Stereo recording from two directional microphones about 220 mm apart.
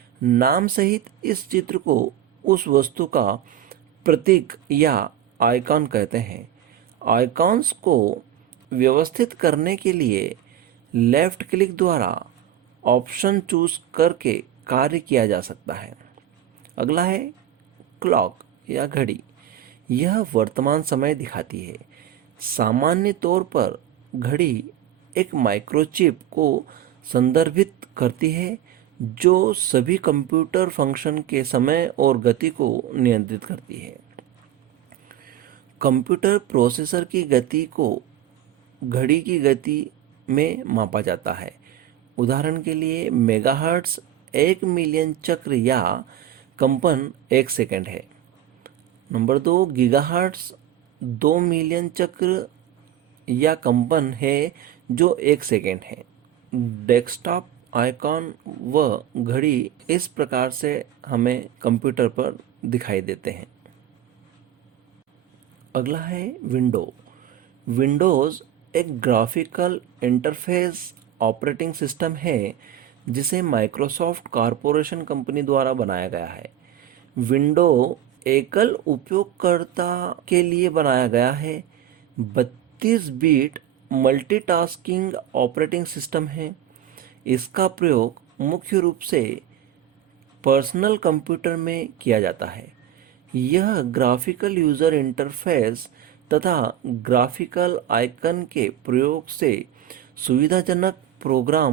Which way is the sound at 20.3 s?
40° right (ahead or behind).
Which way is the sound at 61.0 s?
40° right (ahead or behind).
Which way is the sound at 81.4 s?
45° right (ahead or behind).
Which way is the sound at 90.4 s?
40° right (ahead or behind).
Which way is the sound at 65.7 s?
40° right (ahead or behind).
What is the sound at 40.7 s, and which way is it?
Speech, 40° right (ahead or behind).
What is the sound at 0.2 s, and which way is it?
Speech, 40° right (ahead or behind).